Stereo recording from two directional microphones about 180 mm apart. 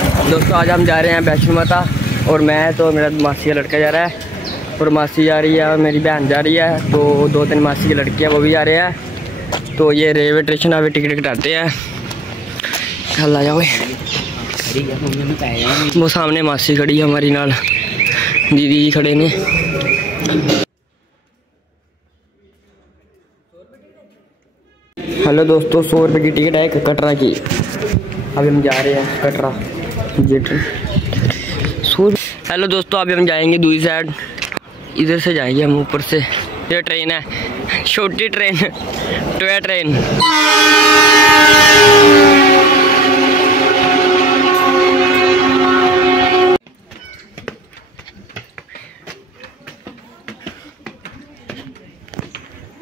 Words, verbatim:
दोस्तों आज हम जा रहे हैं वैष्णो माता, और मैं तो मेरा मासी का लड़का जा रहा है, और मासी जा रही है और मेरी बहन जा रही है, तो दो तीन मासी की लड़कियाँ वो भी जा रहे हैं। तो ये रेलवे स्टेशन अभी टिकट कटाते हैं, कल आ जाओ। वो सामने मासी खड़ी है हमारी नाल, दीदी जी खड़े ने। हेलो दोस्तों, सौ रुपये की टिकट है कटरा की। अभी हम जा रहे हैं कटरा जेट। हेलो दोस्तों, अभी हम जाएंगे दूसरी साइड, इधर से जाएंगे हम ऊपर से। ये ट्रेन है, छोटी ट्रेन, टॉय ट्रेन।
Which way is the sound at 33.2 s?
30° left (ahead or behind).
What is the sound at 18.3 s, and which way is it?
Speech, 20° left (ahead or behind).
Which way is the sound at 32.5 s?
5° left (ahead or behind).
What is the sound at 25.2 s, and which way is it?
A man's voice, 20° left (ahead or behind).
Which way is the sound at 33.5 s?
40° left (ahead or behind).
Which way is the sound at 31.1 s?
10° left (ahead or behind).